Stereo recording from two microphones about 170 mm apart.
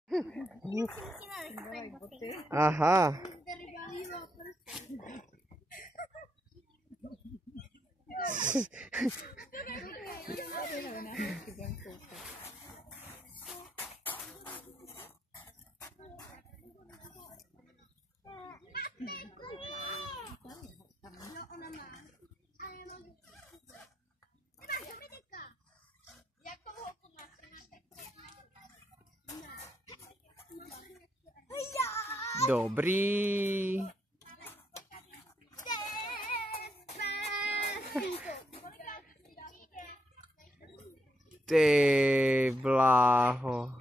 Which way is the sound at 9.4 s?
60° left (ahead or behind).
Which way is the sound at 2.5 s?
15° right (ahead or behind).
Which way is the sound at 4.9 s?
50° left (ahead or behind).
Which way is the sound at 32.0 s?
15° left (ahead or behind).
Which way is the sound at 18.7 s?
60° left (ahead or behind).